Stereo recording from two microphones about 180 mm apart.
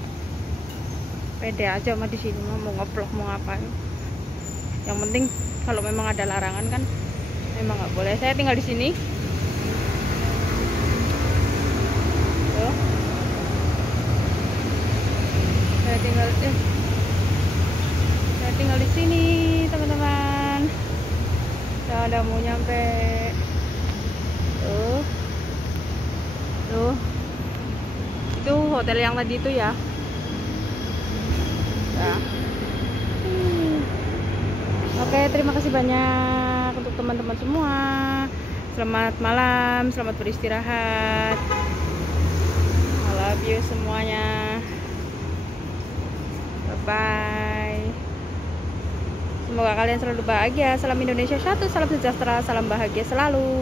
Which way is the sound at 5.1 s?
10° right (ahead or behind).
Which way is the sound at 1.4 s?
10° right (ahead or behind).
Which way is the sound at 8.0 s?
Centre (ahead or behind).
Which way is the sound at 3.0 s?
5° right (ahead or behind).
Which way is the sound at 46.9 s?
10° right (ahead or behind).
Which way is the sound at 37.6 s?
10° right (ahead or behind).